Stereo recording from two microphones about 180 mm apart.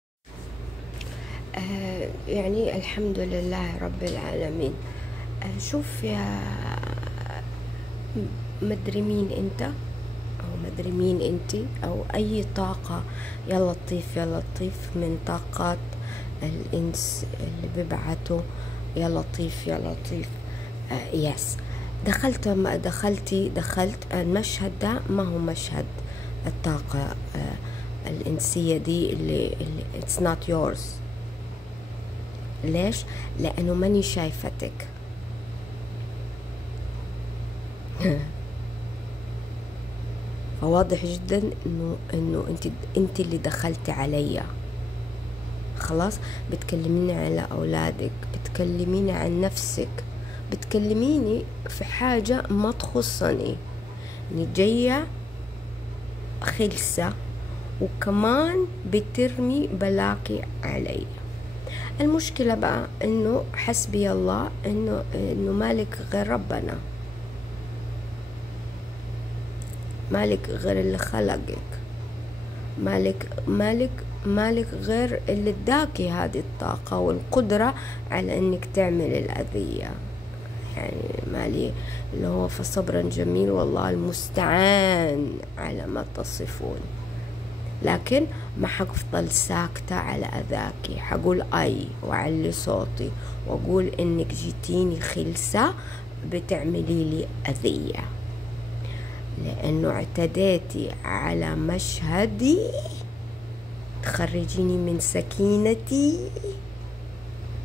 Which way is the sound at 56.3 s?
10° left (ahead or behind).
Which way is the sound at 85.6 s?
10° left (ahead or behind).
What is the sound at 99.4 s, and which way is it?
A woman's voice, 15° left (ahead or behind).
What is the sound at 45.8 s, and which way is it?
A woman's voice, 15° left (ahead or behind).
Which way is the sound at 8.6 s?
5° left (ahead or behind).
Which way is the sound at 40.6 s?
20° left (ahead or behind).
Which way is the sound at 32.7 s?
15° left (ahead or behind).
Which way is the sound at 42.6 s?
20° left (ahead or behind).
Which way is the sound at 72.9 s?
15° left (ahead or behind).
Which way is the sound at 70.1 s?
15° left (ahead or behind).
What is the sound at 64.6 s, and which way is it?
Speech, 15° left (ahead or behind).